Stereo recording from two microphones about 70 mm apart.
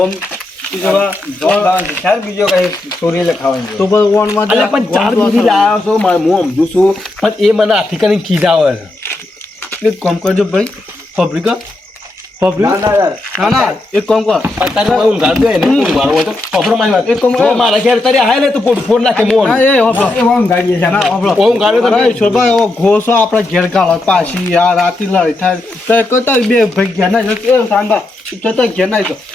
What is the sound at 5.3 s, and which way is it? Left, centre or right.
Speech, centre.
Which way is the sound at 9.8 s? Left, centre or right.
Centre.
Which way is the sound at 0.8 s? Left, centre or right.
Centre.